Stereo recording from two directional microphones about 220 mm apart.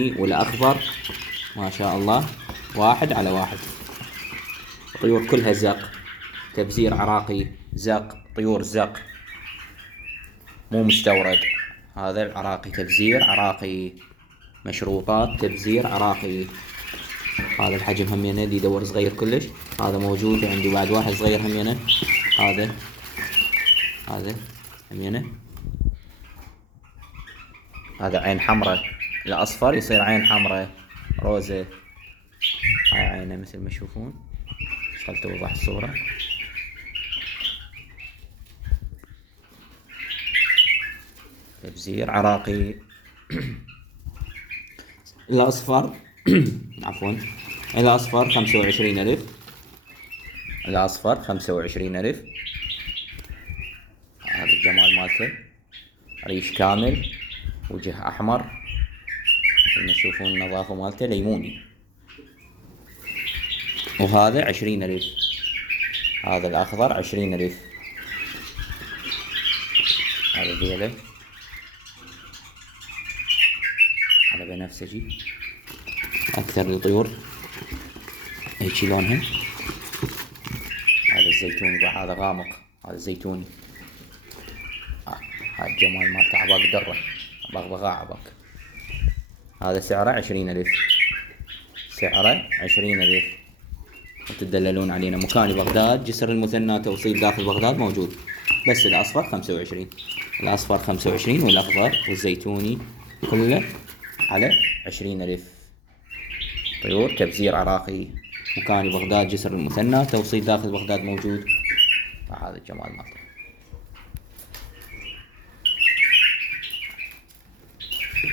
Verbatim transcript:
والأكبر ما شاء الله واحد على واحد. الطيور كلها زق، تبزير عراقي زق، طيور زق مو مستورد. هذا العراقي تبزير عراقي، مشروطات تبزير عراقي. هذا الحجم همينه دي دور صغير كلش. هذا موجود عندي بعد واحد صغير همينه. هذا هذا همينه. هذا عين حمراء، الأصفر يصير عين حمراء روزة. هاي عينه مثل ما تشوفون. خلت اوضح الصورة. تبزير عراقي. الأصفر عفوا الأصفر خمسة وعشرين ألف. الأصفر خمسة وعشرين ألف. هذا الجمال مالته، ريش كامل، وجه أحمر مثل ما تشوفون. النظافة مالته ليموني. وهذا عشرين ألف. هذا الأخضر عشرين ألف. هذا ديله على بنفسجي. أكثر الطيور هيجي لونها. هذا الزيتوني، هذا غامق، هذا الزيتوني. آه. هذا الجمال مالته عباق درة، بغبغاء عباق. هذا سعره عشرين ألف. سعره عشرين ألف. وتدللون علينا. مكاني بغداد، جسر المثنى، توصيل داخل بغداد موجود. بس الأصفر خمسة وعشرين. الأصفر خمسة وعشرين، والأخضر والزيتوني كله على عشرين ألف. طيور تبزير عراقي. مكاني بغداد، جسر المثنى، توصيل داخل بغداد موجود. هذا الجمال مالته.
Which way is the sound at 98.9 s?
40° left (ahead or behind).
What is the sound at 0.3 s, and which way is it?
Speech, 25° left (ahead or behind).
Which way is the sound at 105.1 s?
60° left (ahead or behind).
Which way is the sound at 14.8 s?
10° left (ahead or behind).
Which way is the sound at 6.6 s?
20° left (ahead or behind).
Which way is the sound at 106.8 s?
5° left (ahead or behind).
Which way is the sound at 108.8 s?
35° left (ahead or behind).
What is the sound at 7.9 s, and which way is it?
Speech, 15° left (ahead or behind).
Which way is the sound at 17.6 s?
25° left (ahead or behind).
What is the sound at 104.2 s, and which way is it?
Speech, 20° left (ahead or behind).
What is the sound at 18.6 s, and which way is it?
Speech, 5° left (ahead or behind).